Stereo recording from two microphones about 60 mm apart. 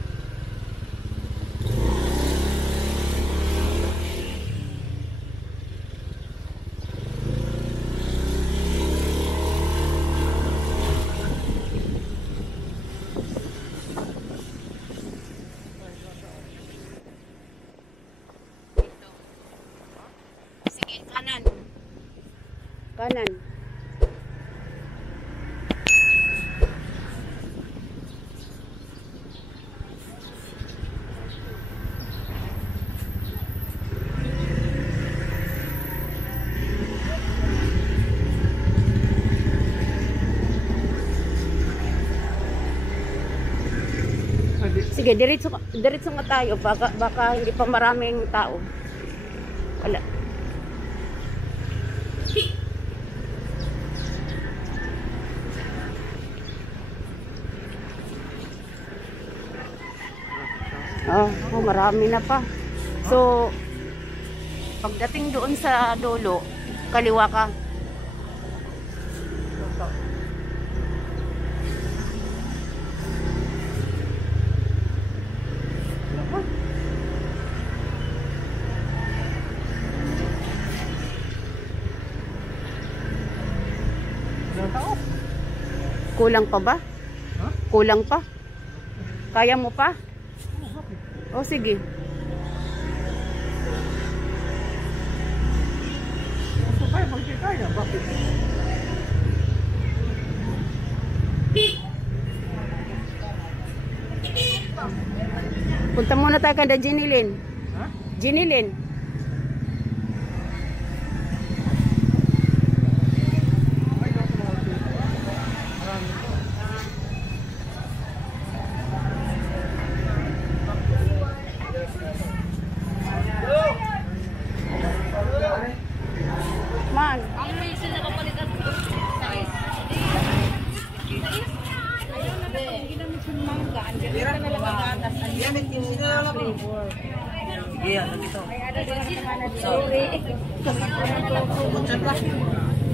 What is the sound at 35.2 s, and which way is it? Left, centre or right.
Music, centre.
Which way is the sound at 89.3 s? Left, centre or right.
Left.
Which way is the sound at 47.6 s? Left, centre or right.
Left.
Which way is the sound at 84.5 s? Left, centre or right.
Centre.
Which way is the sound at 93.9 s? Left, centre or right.
Centre.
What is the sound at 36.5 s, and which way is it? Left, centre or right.
Vehicle, left.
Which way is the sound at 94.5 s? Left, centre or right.
Centre.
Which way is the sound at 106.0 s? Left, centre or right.
Left.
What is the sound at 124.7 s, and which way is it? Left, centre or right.
Vehicle, centre.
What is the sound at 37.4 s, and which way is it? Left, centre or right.
Vehicle, centre.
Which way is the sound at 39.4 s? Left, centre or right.
Left.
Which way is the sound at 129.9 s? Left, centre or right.
Centre.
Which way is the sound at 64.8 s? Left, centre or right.
Centre.